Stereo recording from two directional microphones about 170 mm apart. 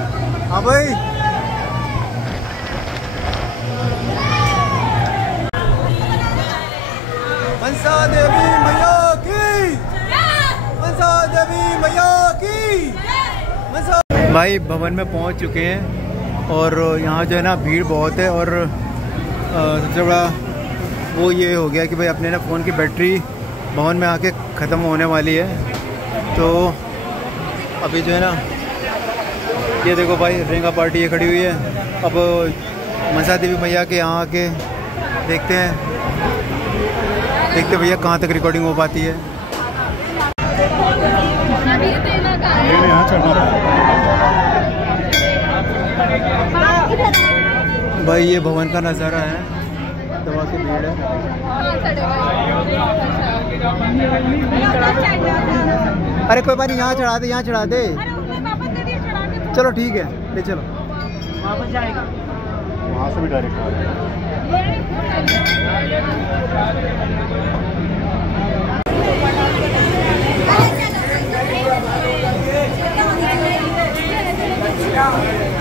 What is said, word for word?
हाँ भाई मनसा देवी मैया की, मनसा देवी मैया की, मनसा। भाई भवन में पहुंच चुके हैं और यहाँ जो है ना भीड़ बहुत है और सबसे बड़ा वो ये हो गया कि भाई अपने ना फ़ोन की बैटरी भवन में आके ख़त्म होने वाली है। तो अभी जो है ना ये देखो भाई रेंगा पार्टी ये खड़ी हुई है। अब मनसा देवी मैया के यहाँ आके देखते हैं, देखते भैया कहाँ तक रिकॉर्डिंग हो पाती है। भाई ये भवन का नज़ारा है, दवा की भीड़ है। अरे कोई बात नहीं, यहाँ चढ़ा दे, यहाँ चढ़ा दे। चलो ठीक है, ले चलो। वापस जाएगा वहाँ से भी डायरेक्ट।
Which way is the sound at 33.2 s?
10° left (ahead or behind).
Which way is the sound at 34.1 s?
20° left (ahead or behind).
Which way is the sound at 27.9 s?
35° left (ahead or behind).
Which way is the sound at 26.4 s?
15° left (ahead or behind).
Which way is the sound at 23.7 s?
25° left (ahead or behind).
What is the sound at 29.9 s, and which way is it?
Speech, 5° left (ahead or behind).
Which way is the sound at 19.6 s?
30° left (ahead or behind).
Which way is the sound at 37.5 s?
Centre (ahead or behind).